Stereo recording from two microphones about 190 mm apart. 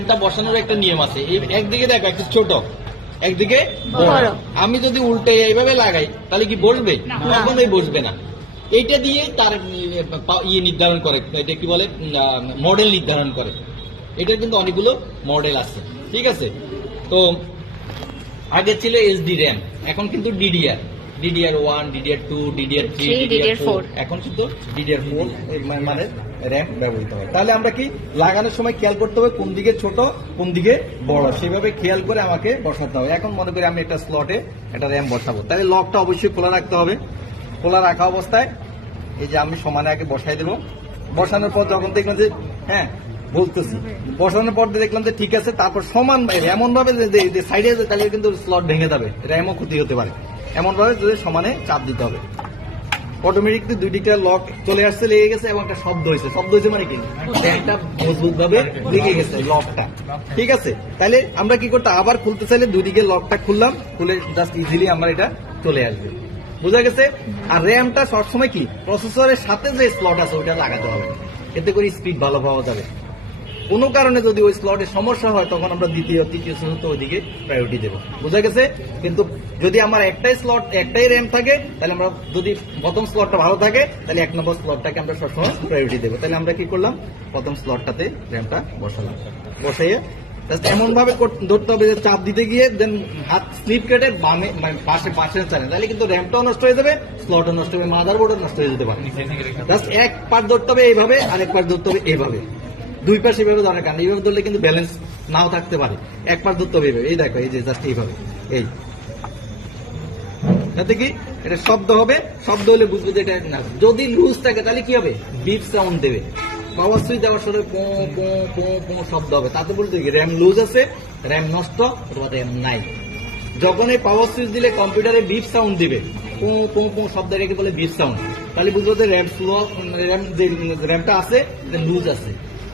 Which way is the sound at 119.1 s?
55° left (ahead or behind).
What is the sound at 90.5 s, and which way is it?
A man's voice, 50° left (ahead or behind).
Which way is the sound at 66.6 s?
45° left (ahead or behind).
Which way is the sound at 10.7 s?
40° left (ahead or behind).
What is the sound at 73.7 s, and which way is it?
A man's voice, 50° left (ahead or behind).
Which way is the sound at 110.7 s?
60° left (ahead or behind).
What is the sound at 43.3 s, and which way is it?
A man's voice, 45° left (ahead or behind).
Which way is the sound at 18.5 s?
50° left (ahead or behind).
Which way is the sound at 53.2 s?
45° left (ahead or behind).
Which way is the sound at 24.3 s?
45° left (ahead or behind).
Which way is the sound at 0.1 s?
50° left (ahead or behind).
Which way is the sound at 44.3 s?
45° left (ahead or behind).